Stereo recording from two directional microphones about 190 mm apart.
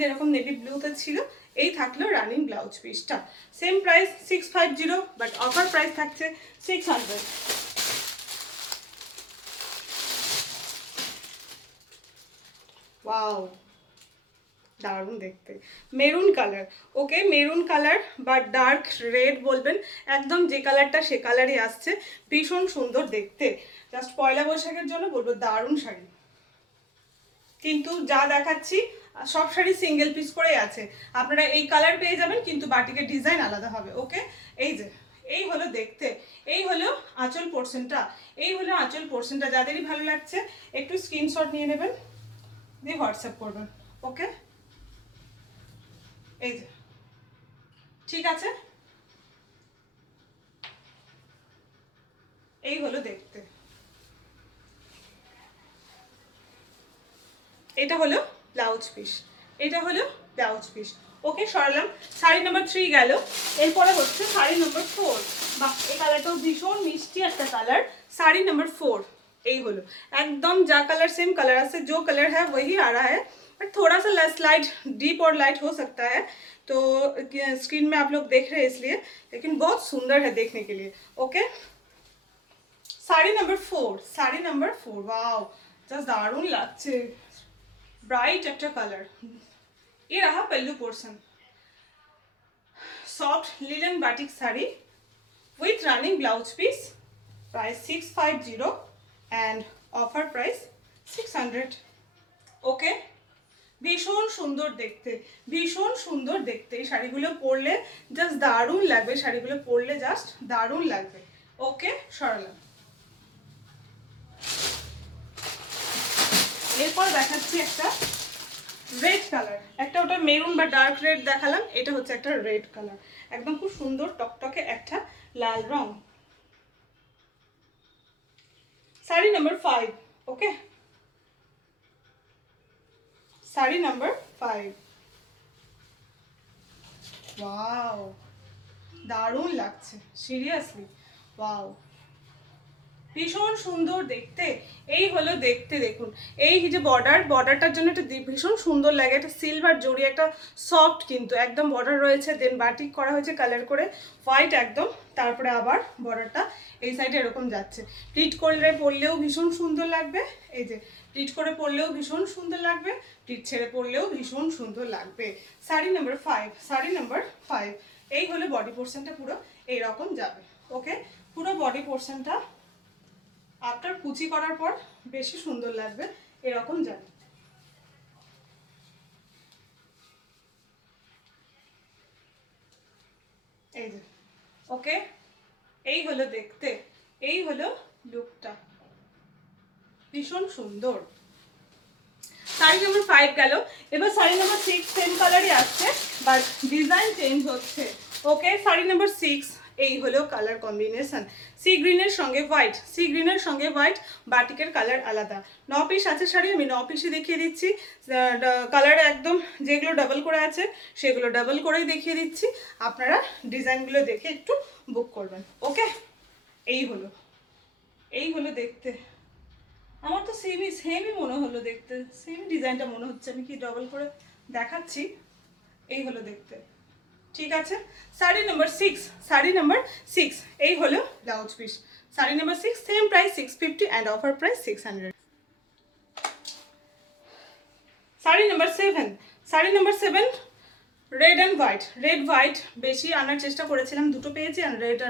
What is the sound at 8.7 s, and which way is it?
Crumpling, 10° left (ahead or behind).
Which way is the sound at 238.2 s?
5° right (ahead or behind).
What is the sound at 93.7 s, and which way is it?
A woman's voice, 15° right (ahead or behind).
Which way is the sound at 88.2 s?
15° right (ahead or behind).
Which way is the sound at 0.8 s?
15° right (ahead or behind).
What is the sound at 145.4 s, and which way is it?
A woman's voice, 15° right (ahead or behind).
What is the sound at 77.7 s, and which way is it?
A woman's voice, 10° right (ahead or behind).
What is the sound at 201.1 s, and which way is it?
Speech, 10° right (ahead or behind).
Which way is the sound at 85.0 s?
15° right (ahead or behind).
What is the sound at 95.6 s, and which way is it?
A woman's voice, 15° right (ahead or behind).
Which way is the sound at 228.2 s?
15° right (ahead or behind).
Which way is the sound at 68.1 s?
10° right (ahead or behind).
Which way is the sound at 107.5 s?
15° right (ahead or behind).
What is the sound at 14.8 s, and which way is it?
A woman's voice, 15° right (ahead or behind).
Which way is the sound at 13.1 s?
10° right (ahead or behind).